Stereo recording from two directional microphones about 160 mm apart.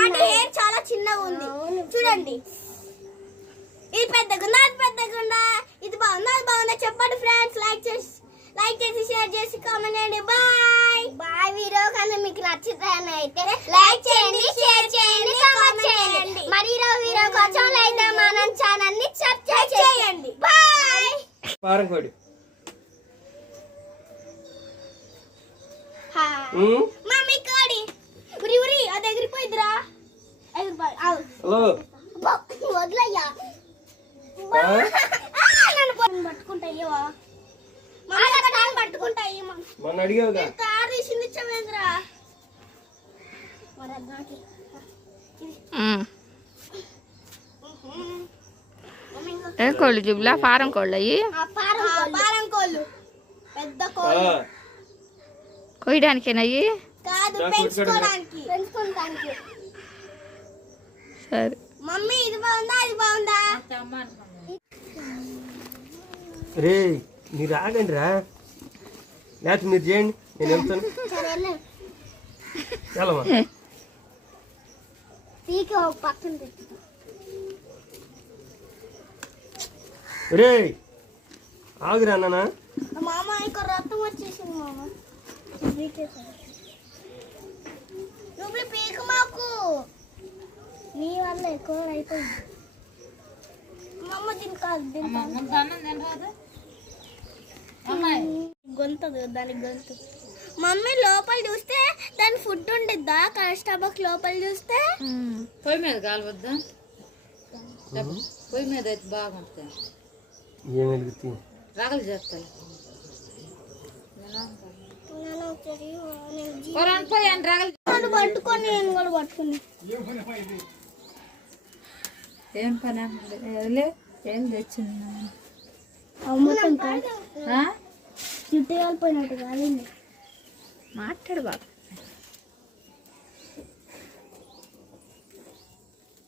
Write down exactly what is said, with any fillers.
Hair చాలా చిన్నగా ఉంది చూడండి. ఇది పెద్దగా అది పెద్దగా ఇది బాగుంది అది బాగుందా చెప్పండి ఫ్రెండ్స్. లైక్ చేసి లైక్ చేసి షేర్ చేసి కామెంట్ చేయండి. Bye bye. వీడియో కనుక మీకు నచ్చుతాయని అయితే లైక్ చేయండి, షేర్ చేయండి, కామెంట్ చేయండి. మరి ఈ వీడియో కోసం అయితే మన ఛానల్ ని సబ్స్క్రైబ్ చేయండి. బాయ్. పారంకోడి హా మమ్మీ కోడి ఉరి ఉరి అది ఎగిరిపోయిద్రా. ఎగిరిపోయి హలో వదలయ్యా నన్ను పట్టుకుంటాయ్యవా పట్టుకుంటాయి. మన అడిగావుగా కార్ తీసింది చవేంద్రా. ఏ కోళ్ళు జుబ్లా ఫారం కోళ్ళు అయ్యి ఫారం కోళ్ళు పెద్ద కోళ్ళు కొయ్యడానికేనయ్యి కాదు పెంచుకోవడానికి పెంచుకోవడానికి. సరే మమ్మీ ఇది బాగుందా అది బాగుందా రే మీరు ఆగండి రా లేకపోతే మీరు చేయండి నేను వెళ్తాను. వెళ్ళమా రే ఆగురా నాన్న. మామ ఇక్కడ రక్తం వచ్చేసింది మామ. నువ్వు పీక మాకు నీ వల్ల ఎక్కువ అయిపోయింది. మా అమ్మ దీని కాదు గొంతు దానికి గొంతు. మమ్మీ లోపల చూస్తే దాని ఫుడ్ ఉండిద్దా స్టమక్ లోపల చూస్తే పొయ్యి మీద కాలవద్దా పొయ్యి మీద అయితే బాగుంటుంది. రగలు చేస్తాయి పట్టుకొని నేను కూడా పట్టుకుని ఏం పని ఏం తెచ్చింది చుట్టూ వెళ్ళిపోయినట్టు కాదండి. మాట్లాడు బాబు.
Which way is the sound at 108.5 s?
60° left (ahead or behind).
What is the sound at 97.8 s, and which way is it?
Speech, 70° left (ahead or behind).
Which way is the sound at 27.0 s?
Centre (ahead or behind).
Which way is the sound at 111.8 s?
60° left (ahead or behind).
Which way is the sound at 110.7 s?
20° right (ahead or behind).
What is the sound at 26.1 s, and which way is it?
Babbling, centre (ahead or behind).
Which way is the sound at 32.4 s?
40° left (ahead or behind).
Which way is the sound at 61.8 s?
10° right (ahead or behind).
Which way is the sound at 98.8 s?
90° left.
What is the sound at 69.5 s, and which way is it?
Speech, 15° right (ahead or behind).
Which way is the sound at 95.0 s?
70° left (ahead or behind).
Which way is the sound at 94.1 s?
20° left (ahead or behind).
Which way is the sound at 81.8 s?
20° right (ahead or behind).